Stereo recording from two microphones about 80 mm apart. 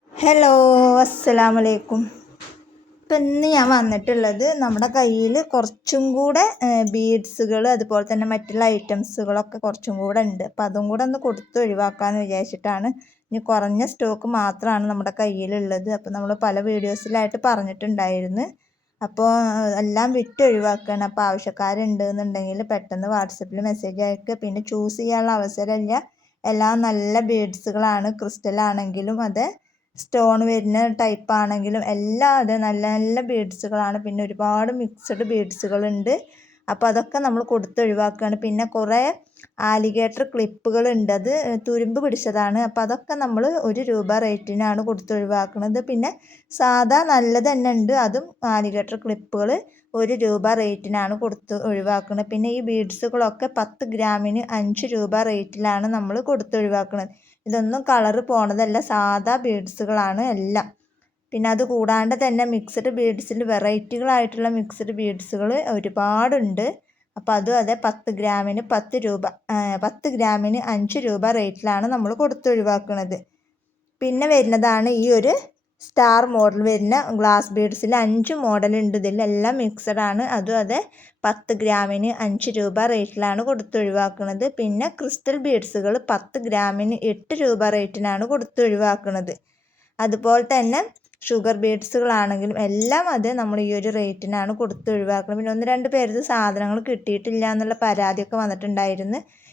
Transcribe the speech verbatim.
Hello, അസ്സലാമു അലൈക്കും. ഇപ്പം ഇന്ന് ഞാൻ വന്നിട്ടുള്ളത് നമ്മുടെ കയ്യിൽ കുറച്ചും കൂടെ ബീഡ്സുകൾ അതുപോലെ തന്നെ മറ്റുള്ള ഐറ്റംസുകളൊക്കെ കുറച്ചും കൂടെ ഉണ്ട്. അപ്പം അതും കൂടെ ഒന്ന് കൊടുത്ത് ഒഴിവാക്കാമെന്ന് വിചാരിച്ചിട്ടാണ്. ഇനി കുറഞ്ഞ സ്റ്റോക്ക് മാത്രമാണ് നമ്മുടെ കയ്യിലുള്ളത്. അപ്പോൾ നമ്മൾ പല വീഡിയോസിലായിട്ട് പറഞ്ഞിട്ടുണ്ടായിരുന്നു. അപ്പോൾ എല്ലാം വിറ്റ് ഒഴിവാക്കുകയാണ്. അപ്പോൾ ആവശ്യക്കാരുണ്ട് എന്നുണ്ടെങ്കിൽ പെട്ടെന്ന് വാട്സപ്പിൽ മെസ്സേജ് അയക്കുക. പിന്നെ ചൂസ് ചെയ്യാനുള്ള അവസരമില്ല. എല്ലാം നല്ല ബീഡ്സുകളാണ്. ക്രിസ്റ്റലാണെങ്കിലും അത് സ്റ്റോൺ വരുന്ന ടൈപ്പ് ആണെങ്കിലും എല്ലാം അത് നല്ല നല്ല ബീഡ്സുകളാണ്. പിന്നെ ഒരുപാട് മിക്സഡ് ബീഡ്സുകളുണ്ട്. അപ്പോൾ അതൊക്കെ നമ്മൾ കൊടുത്തൊഴിവാക്കുകയാണ്. പിന്നെ കുറേ ആലിഗേറ്റർ ക്ലിപ്പുകളുണ്ട്, അത് തുരുമ്പ് പിടിച്ചതാണ്. അപ്പോൾ അതൊക്കെ നമ്മൾ ഒരു രൂപ റേറ്റിനാണ് കൊടുത്തൊഴിവാക്കുന്നത്. പിന്നെ സാധാ നല്ലത് തന്നെ ഉണ്ട്, അതും ആലിഗേറ്റർ ക്ലിപ്പുകൾ ഒരു രൂപ റേറ്റിനാണ് കൊടുത്ത് ഒഴിവാക്കുന്നത്. പിന്നെ ഈ ബീഡ്സുകളൊക്കെ പത്ത് ഗ്രാമിന് അഞ്ച് രൂപ റേറ്റിലാണ് നമ്മൾ കൊടുത്തൊഴിവാക്കുന്നത്. ഇതൊന്നും കളറ് പോണതല്ല, സാധാ ബീഡ്സുകളാണ് എല്ലാം. പിന്നെ അത് കൂടാണ്ട് തന്നെ മിക്സഡ് ബീഡ്സിൽ വെറൈറ്റികളായിട്ടുള്ള മിക്സഡ് ബീഡ്സുകൾ ഒരുപാടുണ്ട്. അപ്പോൾ അതും അതെ പത്ത് ഗ്രാമിന് പത്ത് രൂപ പത്ത് ഗ്രാമിന് അഞ്ച് രൂപ റേറ്റിലാണ് നമ്മൾ കൊടുത്തൊഴിവാക്കുന്നത്. പിന്നെ വരുന്നതാണ് ഈ ഒരു സ്റ്റാർ മോഡൽ വരുന്ന ഗ്ലാസ് ബീഡ്സിൽ അഞ്ച് മോഡലുണ്ട്. ഇതിലെല്ലാം മിക്സഡാണ്. അതും അതെ പത്ത് ഗ്രാമിന് അഞ്ച് രൂപ റേറ്റിലാണ് കൊടുത്തൊഴിവാക്കുന്നത്. പിന്നെ ക്രിസ്റ്റൽ ബീഡ്സുകൾ പത്ത് ഗ്രാമിന് എട്ട് രൂപ റേറ്റിനാണ് കൊടുത്തൊഴിവാക്കുന്നത്. അതുപോലെ തന്നെ ഷുഗർ ബീഡ്സുകളാണെങ്കിലും എല്ലാം അത് നമ്മൾ ഈ ഒരു റേറ്റിനാണ് കൊടുത്തൊഴിവാക്കുന്നത്. പിന്നെ ഒന്ന് രണ്ട് പേർക്ക് സാധനങ്ങൾ കിട്ടിയിട്ടില്ല എന്നുള്ള പരാതിയൊക്കെ വന്നിട്ടുണ്ടായിരുന്നു.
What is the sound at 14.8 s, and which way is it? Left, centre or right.
A woman's voice, centre.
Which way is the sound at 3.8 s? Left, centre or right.
Left.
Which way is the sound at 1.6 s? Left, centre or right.
Left.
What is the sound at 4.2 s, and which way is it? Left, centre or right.
Speech, left.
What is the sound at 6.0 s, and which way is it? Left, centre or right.
A woman's voice, left.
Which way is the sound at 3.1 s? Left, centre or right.
Left.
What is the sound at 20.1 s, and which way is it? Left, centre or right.
A woman's voice, left.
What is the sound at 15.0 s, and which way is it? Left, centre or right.
Speech, left.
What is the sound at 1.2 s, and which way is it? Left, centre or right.
A woman's voice, centre.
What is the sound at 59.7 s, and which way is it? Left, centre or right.
A woman's voice, left.